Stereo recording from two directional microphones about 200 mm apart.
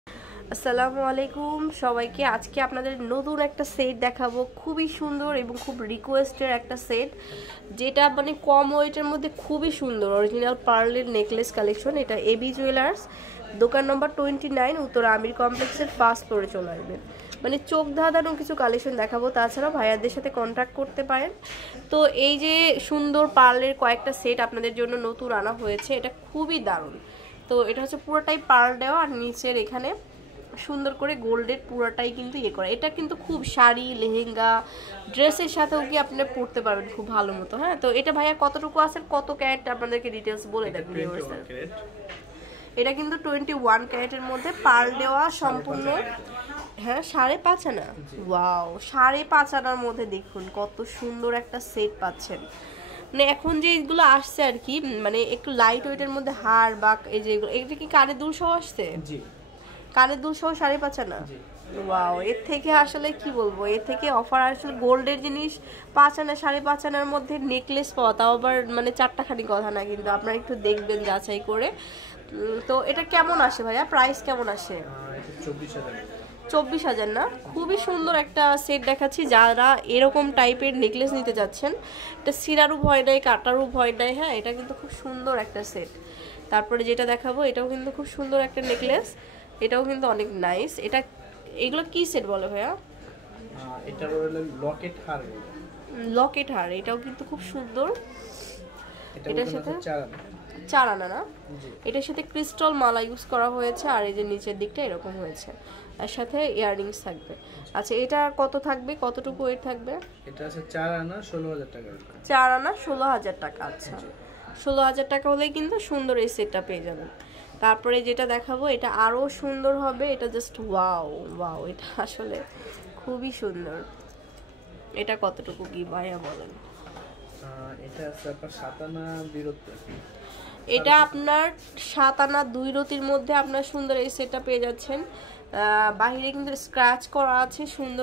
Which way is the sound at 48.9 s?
15° right (ahead or behind).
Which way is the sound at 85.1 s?
15° right (ahead or behind).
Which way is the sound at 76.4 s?
20° right (ahead or behind).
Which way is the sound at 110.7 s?
Centre (ahead or behind).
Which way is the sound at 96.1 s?
40° right (ahead or behind).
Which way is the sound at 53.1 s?
30° right (ahead or behind).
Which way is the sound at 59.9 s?
20° right (ahead or behind).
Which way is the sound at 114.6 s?
25° right (ahead or behind).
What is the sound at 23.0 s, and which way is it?
A woman's voice, 20° right (ahead or behind).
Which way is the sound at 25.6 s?
25° right (ahead or behind).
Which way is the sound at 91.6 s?
30° right (ahead or behind).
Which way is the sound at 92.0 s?
25° right (ahead or behind).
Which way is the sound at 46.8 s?
25° right (ahead or behind).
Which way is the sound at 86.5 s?
30° right (ahead or behind).